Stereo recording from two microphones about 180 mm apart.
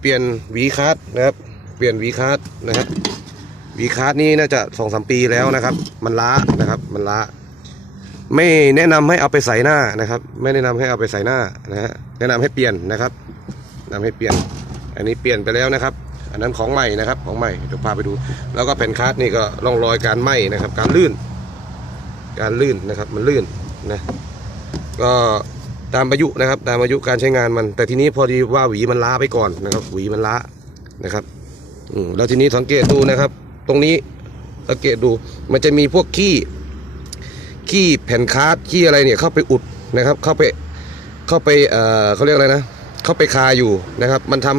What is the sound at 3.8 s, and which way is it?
Speech, 15° right (ahead or behind).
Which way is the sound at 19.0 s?
30° right (ahead or behind).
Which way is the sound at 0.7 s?
35° right (ahead or behind).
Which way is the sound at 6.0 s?
25° right (ahead or behind).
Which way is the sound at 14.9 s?
10° right (ahead or behind).